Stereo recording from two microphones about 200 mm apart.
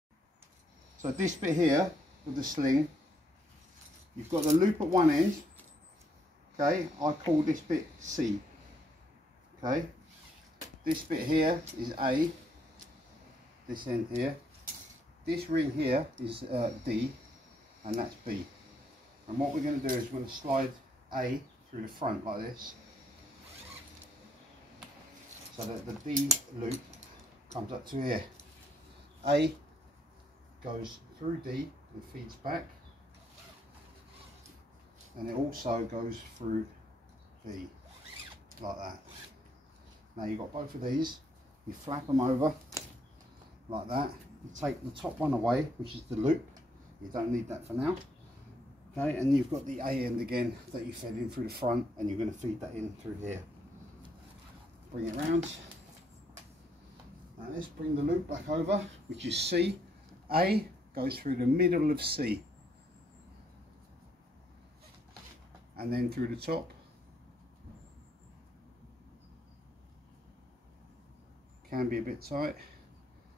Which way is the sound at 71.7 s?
45° right (ahead or behind).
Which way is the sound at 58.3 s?
60° right (ahead or behind).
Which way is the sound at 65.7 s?
50° right (ahead or behind).